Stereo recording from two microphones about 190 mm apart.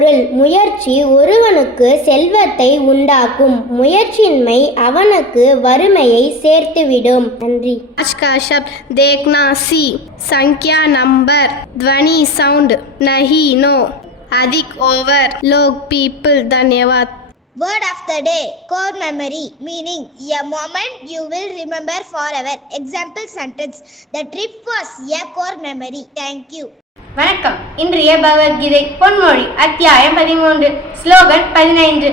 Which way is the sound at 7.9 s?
60° left (ahead or behind).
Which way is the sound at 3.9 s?
30° left (ahead or behind).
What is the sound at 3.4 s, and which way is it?
A woman's voice, 45° left (ahead or behind).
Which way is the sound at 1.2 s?
30° left (ahead or behind).